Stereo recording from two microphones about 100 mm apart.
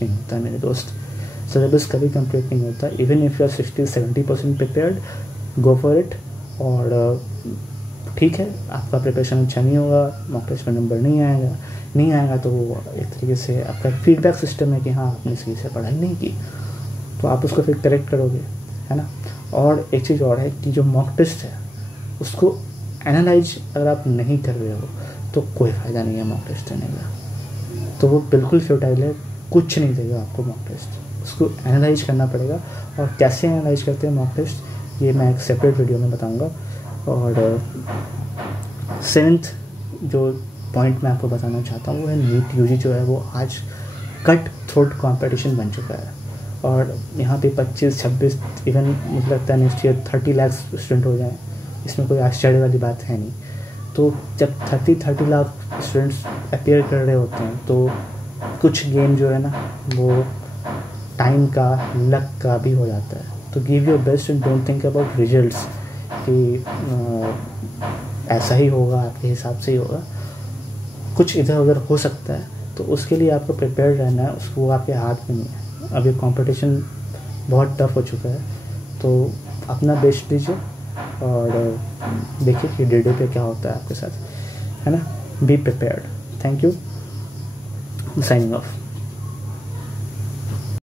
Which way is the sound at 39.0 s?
25° left (ahead or behind).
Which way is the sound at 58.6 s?
30° left (ahead or behind).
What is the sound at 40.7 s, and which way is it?
Speech, 30° left (ahead or behind).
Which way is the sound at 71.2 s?
30° left (ahead or behind).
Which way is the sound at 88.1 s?
25° left (ahead or behind).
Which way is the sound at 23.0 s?
25° left (ahead or behind).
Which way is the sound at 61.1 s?
30° left (ahead or behind).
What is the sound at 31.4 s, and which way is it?
Speech, 30° left (ahead or behind).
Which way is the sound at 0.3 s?
30° left (ahead or behind).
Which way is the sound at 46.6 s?
30° left (ahead or behind).